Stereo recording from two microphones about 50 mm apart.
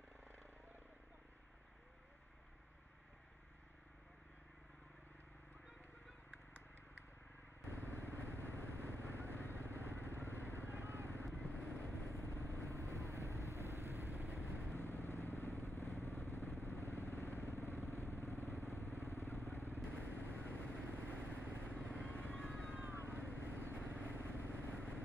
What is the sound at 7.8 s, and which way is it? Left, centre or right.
Vehicle, left.